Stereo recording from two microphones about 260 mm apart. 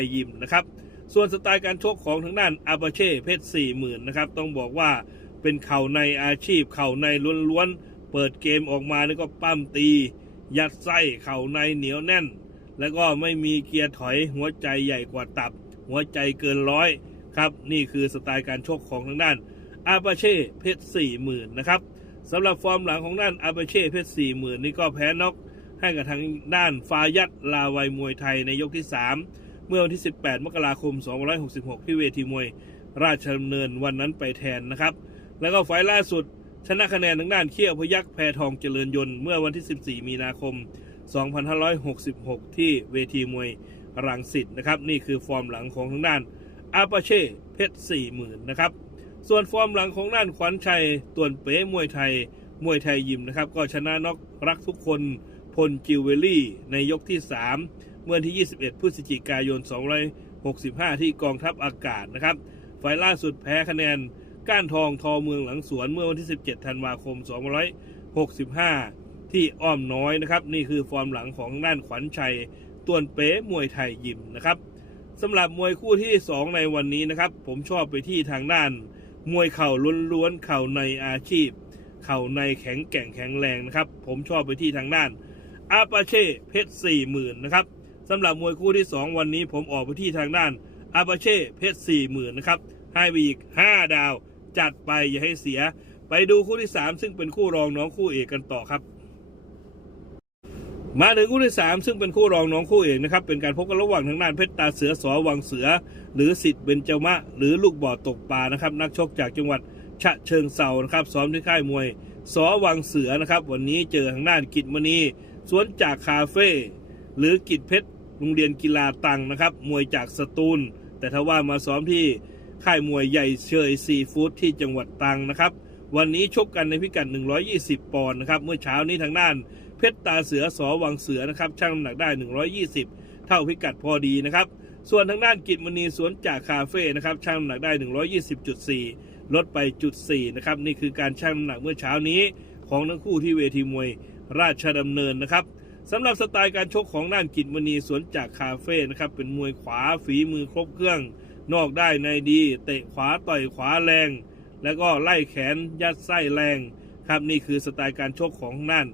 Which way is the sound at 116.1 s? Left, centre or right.
Left.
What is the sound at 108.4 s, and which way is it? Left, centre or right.
Speech, centre.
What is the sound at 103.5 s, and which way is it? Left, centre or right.
Speech, left.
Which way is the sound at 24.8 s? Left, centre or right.
Centre.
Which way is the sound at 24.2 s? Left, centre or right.
Left.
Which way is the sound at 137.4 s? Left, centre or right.
Centre.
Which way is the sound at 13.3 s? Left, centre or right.
Centre.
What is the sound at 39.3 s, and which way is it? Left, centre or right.
A man's voice, centre.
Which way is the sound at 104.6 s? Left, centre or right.
Centre.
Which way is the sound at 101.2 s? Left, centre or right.
Left.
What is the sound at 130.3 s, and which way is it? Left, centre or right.
Speech, centre.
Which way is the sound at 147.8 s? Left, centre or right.
Left.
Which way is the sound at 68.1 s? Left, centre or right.
Centre.